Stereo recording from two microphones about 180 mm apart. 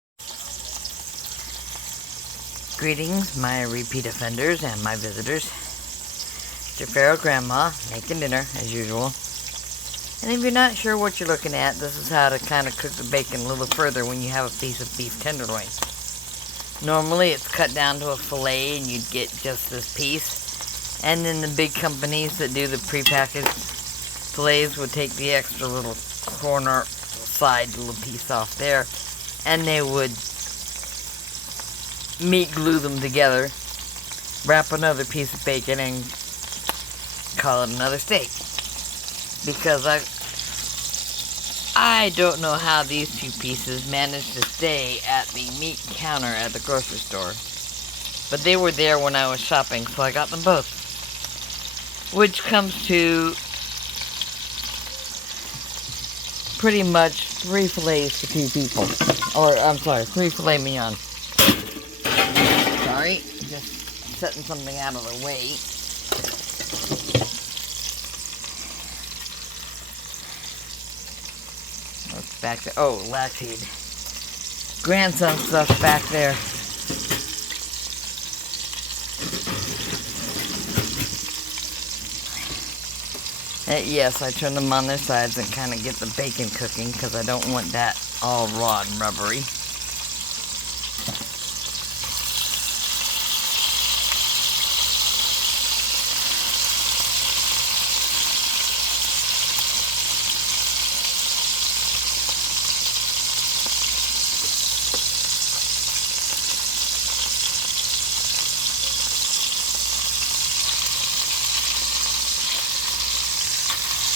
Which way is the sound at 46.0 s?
5° left (ahead or behind).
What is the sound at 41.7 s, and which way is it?
Speech, centre (ahead or behind).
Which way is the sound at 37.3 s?
10° left (ahead or behind).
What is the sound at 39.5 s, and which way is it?
Speech, 15° right (ahead or behind).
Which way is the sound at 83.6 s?
Centre (ahead or behind).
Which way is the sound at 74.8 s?
5° left (ahead or behind).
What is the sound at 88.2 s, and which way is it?
Speech, 20° left (ahead or behind).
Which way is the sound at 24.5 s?
10° left (ahead or behind).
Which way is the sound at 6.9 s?
10° left (ahead or behind).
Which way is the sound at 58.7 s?
20° right (ahead or behind).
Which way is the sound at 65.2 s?
20° right (ahead or behind).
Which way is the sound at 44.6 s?
10° left (ahead or behind).